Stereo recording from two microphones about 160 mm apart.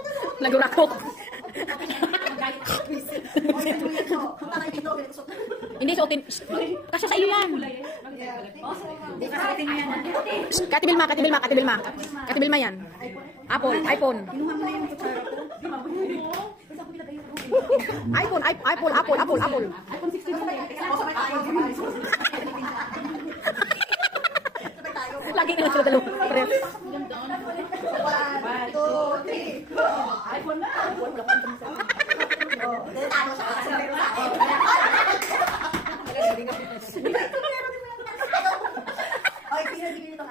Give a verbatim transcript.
Nagulakot. Hindi suotin. Kasya sa iyo yan. Kati Bilma, Kati Bilma, Kati Bilma. Kati Bilma yan. Apple, iPhone. iPhone, Apple, Apple, Apple, Apple. iPhone sixteen. Lagi na lang sila dalawa. one, two, three. iPhone na. iPhone na. Oh,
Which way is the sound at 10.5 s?
20° left (ahead or behind).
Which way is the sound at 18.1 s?
20° left (ahead or behind).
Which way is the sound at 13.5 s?
10° left (ahead or behind).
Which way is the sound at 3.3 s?
45° left (ahead or behind).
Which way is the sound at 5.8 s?
30° left (ahead or behind).